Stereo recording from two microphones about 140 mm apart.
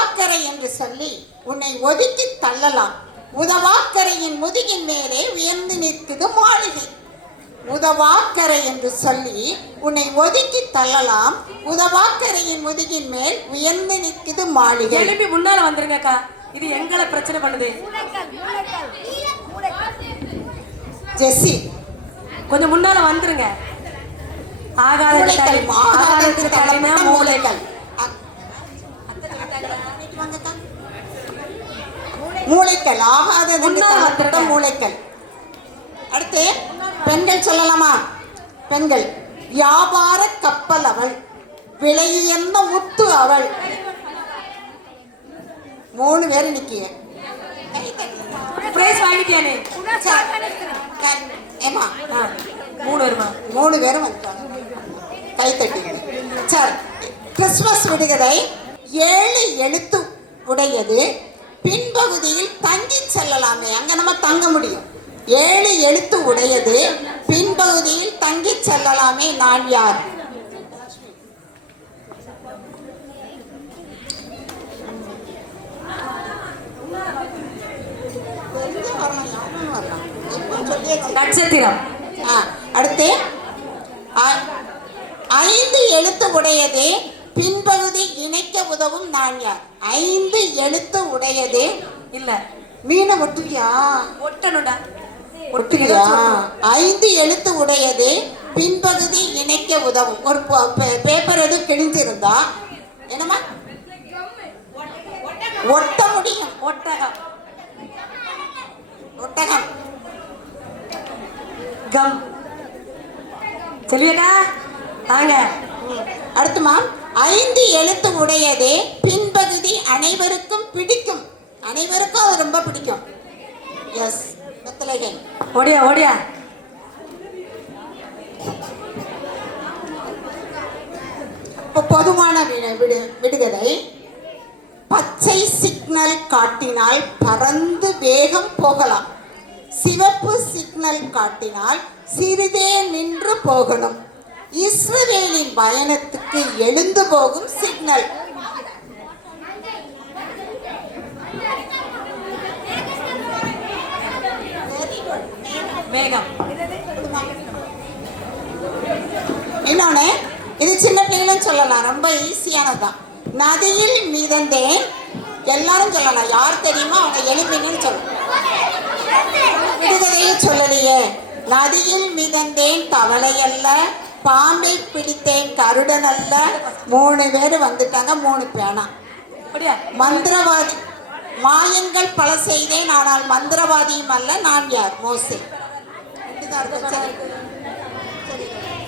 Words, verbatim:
அக்கறை என்று சொல்லி உன்னை ஒதுக்கி தள்ளலாம். உதவாக்கரையின் முதுகின் மேலே உயர்ந்து நிற்குது மாளிகை. உதவாக்கரை என்று சொல்லி உன்னை ஒதுக்கி தள்ளலாம். உதவாக்கரையின் முதுகின் மேல் உயர்ந்து நிற்குது மாளிகை. எழுப்பி முன்னால வந்துருங்கக்கா, இது எங்களை பிரச்சனை பண்ணுது. ஜெஸ்ஸி கொஞ்சம் முன்னால வந்துருங்க. ஆகாதத்துக்கு தலைமை மூளைகள். மூளைகள் ஆகாத மூளைகள். அடுத்து பெண்கள் சொல்லலாமா? பெண்கள் வியாபார கப்பல் அவள், விலையுயர்ந்த முத்து அவள். மூணு பேரு நிக்கிய மூணு பேருமா மூணு பேரும் வந்துட்டாங்க. கை தட்டி. சரி, கிறிஸ்துமஸ் விடுகதை ஏழு எழுத்து உடையது. பின்பகுதியில் தங்கி செல்லலாமே, அங்க நம்ம தங்க முடியும். ஏழு எழுத்து உடையது, பின்பகுதியில் தங்கி செல்லலாமே, நான் யார்? நட்சத்திரம். அடுத்து ஐந்து எழுத்து உடையது, பின்பகுதி இணைக்க உதவும், நான் யார்? ஐந்து எழுத்து உடையது. இல்ல மீனை ஒட்டுவியா? ஒட்டணுடா. ஒட்டுவியா? ஐந்து எழுத்து உடையது, பின்பகுதி இணைக்க உதவும். ஒரு பேப்பர் எதுவும் கிழிஞ்சிருந்தா என்னமா ஒட்ட முடியும். ஒட்டகம். ஒட்டகம். கம். சொல்லியடா வாங்க. அடுத்துமா, ஐந்து எழுத்து உடையது, பின்பகுதி அனைவருக்கும் பிடிக்கும். அனைவருக்கும் அது ரொம்ப பிடிக்கும். எஸ், வெத்தலைகை. ஓடியா ஓடியா. இப்போ பொதுவான விடுகதை. பச்சை சிக்னல் காட்டினால் பறந்து வேகம் போகலாம். சிவப்பு சிக்னல் காட்டினால் சிறிதே நின்று போகணும். இஸ்ரவேலின் பயணத்துக்கு எழுந்து போகும் சிக்னல். வேகம். இன்னொன்னு, இது சின்ன பிள்ளைகளும் சொல்லலாம், ரொம்ப ஈஸியானதுதான். நதியில் மிதந்தேன். எல்லாரும் சொல்லலாம். யார் தெரியுமா அவங்க எழுப்பினு சொல்லணும். விடுதலையில் சொல்லலையே. நதியில் மிதந்தேன் தவளை அல்ல, பாம்பை பிடித்தேன் கருடன் அல்ல. மூணு பேர் வந்துட்டாங்க. மூணு பேனா. மந்திரவாதி. மாயங்கள் பல செய்தேன் ஆனால் மந்திரவாதியும் அல்ல, நான் யார்? மோசே.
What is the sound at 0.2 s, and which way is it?
A woman's voice, 35° right (ahead or behind).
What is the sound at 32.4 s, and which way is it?
A woman's voice, 35° right (ahead or behind).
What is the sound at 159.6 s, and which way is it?
A woman's voice, 35° right (ahead or behind).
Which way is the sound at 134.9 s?
35° right (ahead or behind).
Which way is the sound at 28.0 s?
35° right (ahead or behind).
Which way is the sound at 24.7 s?
35° right (ahead or behind).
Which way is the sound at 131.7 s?
35° right (ahead or behind).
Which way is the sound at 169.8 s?
35° right (ahead or behind).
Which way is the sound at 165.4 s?
35° right (ahead or behind).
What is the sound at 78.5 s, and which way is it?
Chatter, 35° right (ahead or behind).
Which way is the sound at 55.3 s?
35° right (ahead or behind).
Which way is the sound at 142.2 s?
35° right (ahead or behind).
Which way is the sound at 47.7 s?
35° right (ahead or behind).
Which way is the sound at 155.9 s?
35° right (ahead or behind).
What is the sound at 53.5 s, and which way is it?
A woman's voice, 35° right (ahead or behind).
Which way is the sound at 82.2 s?
35° right (ahead or behind).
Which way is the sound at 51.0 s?
35° right (ahead or behind).